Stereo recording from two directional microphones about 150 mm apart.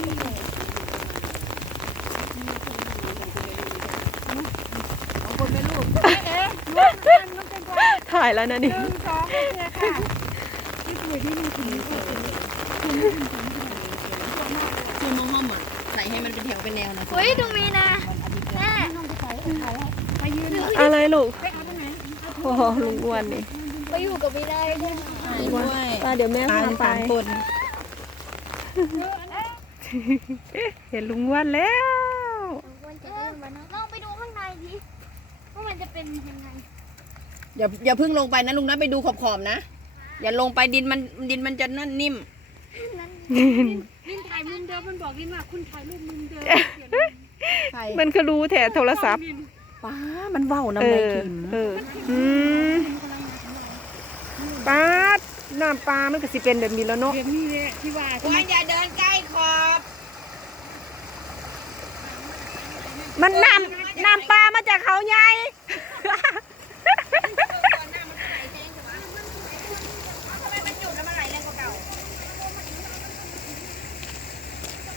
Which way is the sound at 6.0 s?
Centre (ahead or behind).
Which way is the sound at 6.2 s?
10° left (ahead or behind).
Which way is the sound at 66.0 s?
20° right (ahead or behind).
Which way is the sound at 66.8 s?
15° right (ahead or behind).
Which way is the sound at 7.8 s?
5° left (ahead or behind).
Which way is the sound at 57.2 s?
90° right.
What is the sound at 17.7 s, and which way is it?
Speech, 25° left (ahead or behind).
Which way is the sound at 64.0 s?
5° right (ahead or behind).